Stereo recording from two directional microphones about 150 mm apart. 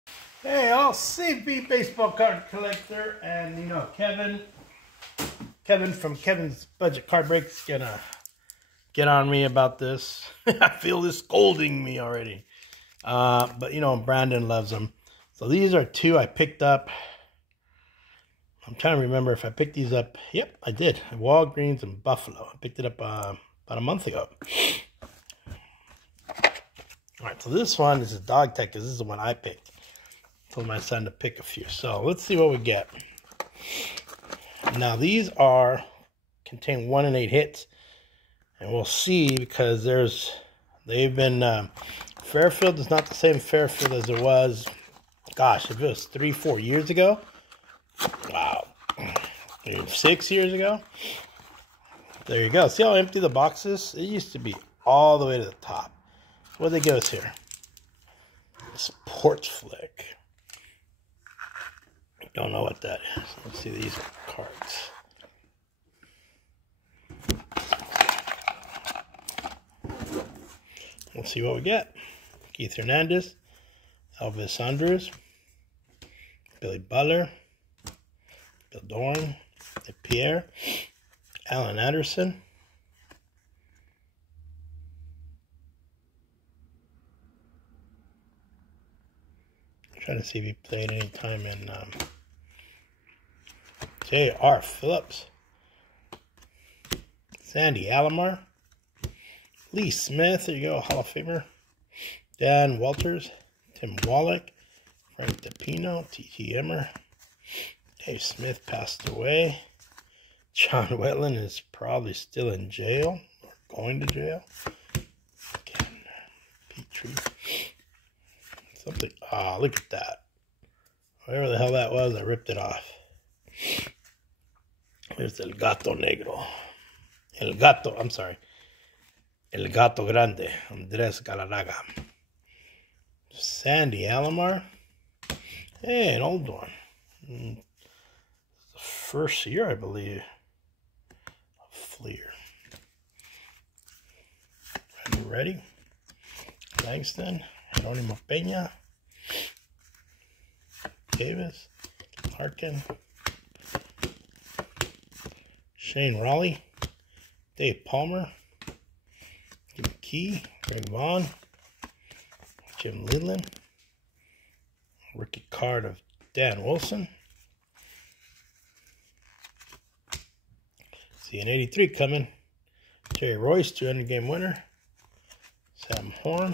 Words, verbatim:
Hey, all C B baseball card collector, and you know Kevin, Kevin from Kevin's Budget Card Breaks gonna get on me about this. I feel this scolding me already, uh, but you know Brandon loves them. So these are two I picked up. I'm trying to remember if I picked these up. Yep, I did. Walgreens and Buffalo. I picked it up uh, about a month ago. All right, so this one is a Dog Tech because this is the one I picked. Told my son to pick a few. So let's see what we get. Now these are contain one in eight hits, and we'll see because there's they've been uh, Fairfield is not the same Fairfield as it was. Gosh, if it was three, four years ago. Wow, six years ago. There you go. See how empty the box is? It used to be all the way to the top. What they give us here? Sports Flick. Don't know what that is. Let's see these cards. We'll see what we get. Keith Hernandez, Elvis Andrus, Billy Butler, Bill Doran, Pierre, Alan Anderson, I'm trying to see if he played any time in um, J R Phillips, Sandy Alomar, Lee Smith, there you go, Hall of Famer, Dan Walters, Tim Wallach, Frank DePino, T T Emmer, Dave Smith passed away, John Wetland is probably still in jail, or going to jail, Ken Petrie, something, ah, oh, look at that, whatever the hell that was, I ripped it off. There's El Gato Negro. El Gato, I'm sorry. El Gato Grande. Andres Galarraga. Sandy Alomar. Hey, an old one. The first year, I believe. Fleer. Ready, ready. Langston. Jeronimo Peña. Davis. Larkin. Shane Raleigh, Dave Palmer, Jim Key, Greg Vaughn, Jim Leland, rookie card of Dan Wilson. See an eighty-three coming. Jerry Royce, two hundred game winner. Sam Horn,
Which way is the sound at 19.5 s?
55° left (ahead or behind).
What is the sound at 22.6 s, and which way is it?
Speech, 40° left (ahead or behind).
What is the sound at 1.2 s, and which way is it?
Speech, 10° left (ahead or behind).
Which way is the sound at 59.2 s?
30° left (ahead or behind).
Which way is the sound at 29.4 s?
30° left (ahead or behind).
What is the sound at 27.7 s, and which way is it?
Speech, 25° left (ahead or behind).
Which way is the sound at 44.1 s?
40° left (ahead or behind).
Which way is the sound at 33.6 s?
40° left (ahead or behind).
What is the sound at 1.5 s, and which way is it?
Speech, 25° left (ahead or behind).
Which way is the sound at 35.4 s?
40° left (ahead or behind).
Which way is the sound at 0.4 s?
30° left (ahead or behind).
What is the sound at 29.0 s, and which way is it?
Speech, 30° left (ahead or behind).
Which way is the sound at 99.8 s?
30° left (ahead or behind).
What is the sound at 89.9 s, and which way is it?
Speech, 30° left (ahead or behind).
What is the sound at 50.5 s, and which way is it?
Speech, 50° left (ahead or behind).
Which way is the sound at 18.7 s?
45° left (ahead or behind).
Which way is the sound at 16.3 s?
50° left (ahead or behind).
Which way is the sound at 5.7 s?
25° left (ahead or behind).